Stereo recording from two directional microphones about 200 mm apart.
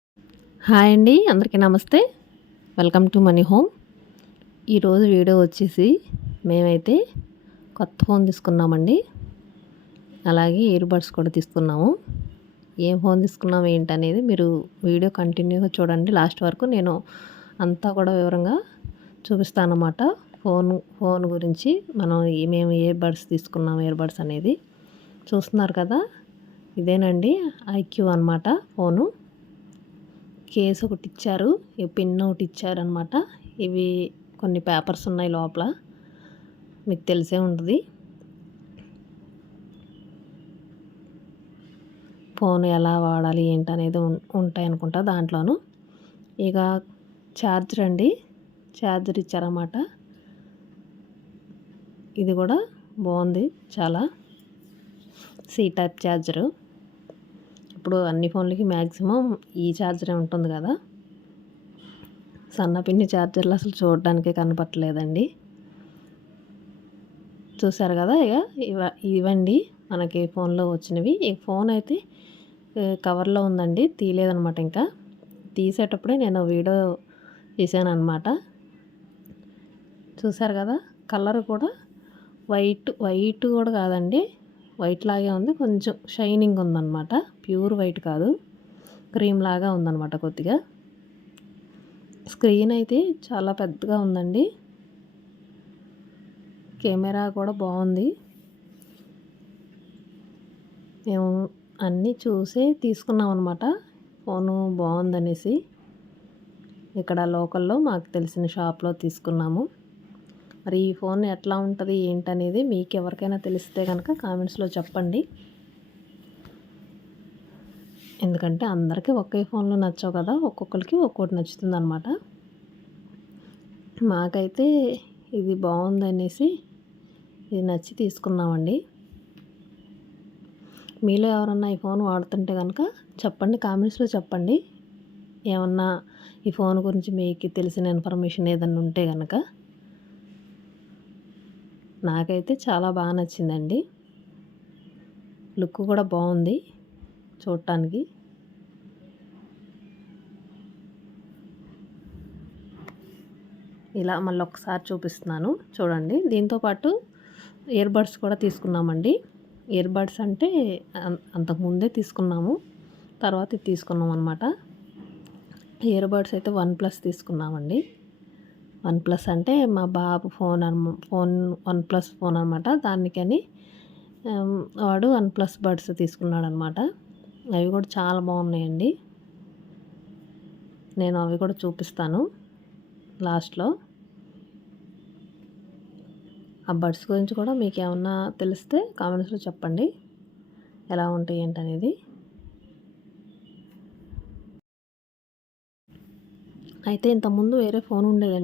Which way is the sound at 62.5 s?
25° left (ahead or behind).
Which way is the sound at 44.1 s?
25° left (ahead or behind).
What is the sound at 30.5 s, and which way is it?
A woman's voice, 35° left (ahead or behind).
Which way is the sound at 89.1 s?
25° left (ahead or behind).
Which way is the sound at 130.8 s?
25° left (ahead or behind).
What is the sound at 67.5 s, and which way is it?
A woman's voice, 30° left (ahead or behind).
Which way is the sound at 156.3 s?
30° left (ahead or behind).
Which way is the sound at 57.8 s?
20° left (ahead or behind).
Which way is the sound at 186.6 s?
25° left (ahead or behind).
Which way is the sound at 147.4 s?
20° left (ahead or behind).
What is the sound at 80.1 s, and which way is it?
A woman's voice, 20° left (ahead or behind).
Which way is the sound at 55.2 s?
30° left (ahead or behind).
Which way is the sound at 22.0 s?
35° left (ahead or behind).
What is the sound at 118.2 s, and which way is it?
Speech, 25° left (ahead or behind).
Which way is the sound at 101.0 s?
20° left (ahead or behind).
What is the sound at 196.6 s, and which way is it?
A woman's voice, 35° left (ahead or behind).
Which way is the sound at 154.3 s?
10° left (ahead or behind).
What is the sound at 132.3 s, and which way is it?
A woman's voice, 30° left (ahead or behind).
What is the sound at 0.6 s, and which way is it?
Speech, 50° left (ahead or behind).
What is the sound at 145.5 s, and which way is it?
A woman's voice, 15° left (ahead or behind).